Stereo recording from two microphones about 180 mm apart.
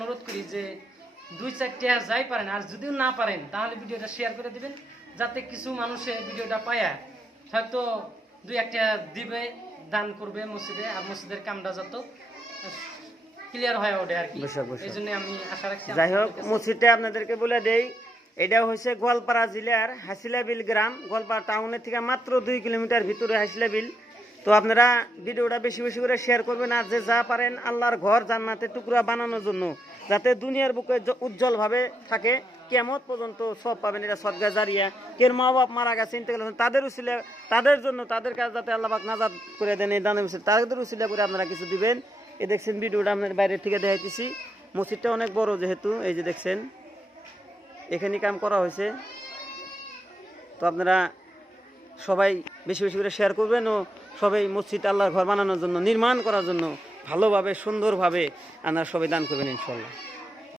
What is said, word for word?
অনুরোধ করি যে দুই চারটে আর যাই পারেন, আর যদিও না পারেন তাহলে ভিডিওটা শেয়ার করে দিবেন, যাতে কিছু মানুষে ভিডিওটা পায়া হয়তো দুই একটা দিবে, দান করবে মসজিদে, আর মসজিদের কামটা যত ক্লিয়ার হয়ে ওঠে আর কি। এই জন্য আমি আশা রাখছি। যাই হোক, মসজিদটা আপনাদেরকে বলে দেই, এটা হচ্ছে গোয়ালপাড়া জেলার হাসিলাবিল গ্রাম, গোয়ালপাড়া টাউনের থেকে মাত্র দুই কিলোমিটার ভিতরে হাসিলাবিল। তো আপনারা ভিডিওটা বেশি বেশি করে শেয়ার করবেন, আর যে যা পারেন আল্লাহর ঘর জান্নাতে টুকরা বানানোর জন্য, যাতে দুনিয়ার বুকে উজ্জ্বলভাবে থাকে, কিয়ামত পর্যন্ত সব পাবেন। এটা সদকা জারিয়া। কের মা বাপ মারা গেছে, ইন্তেকাল করেছেন, তাদের উসিলা, তাদের জন্য তাদের কাছে যাতে আল্লাহ পাক নাজাত করে দেন এই দানের উসিলা, তাদের উসিলা করে আপনারা কিছু দিবেন। এই দেখছেন ভিডিওটা আপনার বাইরের থেকে দেখাইতেছি। মসজিদটা অনেক বড় যেহেতু, এই যে দেখছেন এখানে কাম করা হয়েছে। তো আপনারা সবাই বেশি বেশি করে শেয়ার করবেন, ও সবাই মসজিদ আল্লাহর ঘর বানানোর জন্য, নির্মাণ করার জন্য ভালোভাবে সুন্দরভাবে আপনারা সবাই দান করবেন ইনশাল্লাহ।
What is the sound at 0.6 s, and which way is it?
A woman's voice, centre (ahead or behind).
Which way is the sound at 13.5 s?
Centre (ahead or behind).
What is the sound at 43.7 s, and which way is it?
Speech, 10° right (ahead or behind).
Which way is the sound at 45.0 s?
Centre (ahead or behind).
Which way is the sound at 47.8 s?
5° right (ahead or behind).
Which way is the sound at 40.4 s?
20° right (ahead or behind).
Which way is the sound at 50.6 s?
5° right (ahead or behind).